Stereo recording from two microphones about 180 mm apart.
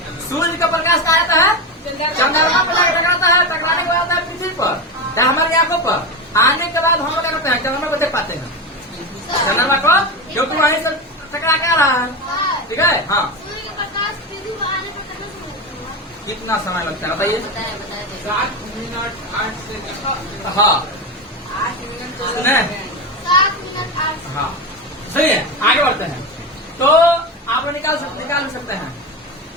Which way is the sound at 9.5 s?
15° left (ahead or behind).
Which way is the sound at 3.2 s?
20° left (ahead or behind).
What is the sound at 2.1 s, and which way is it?
A woman's voice, 15° left (ahead or behind).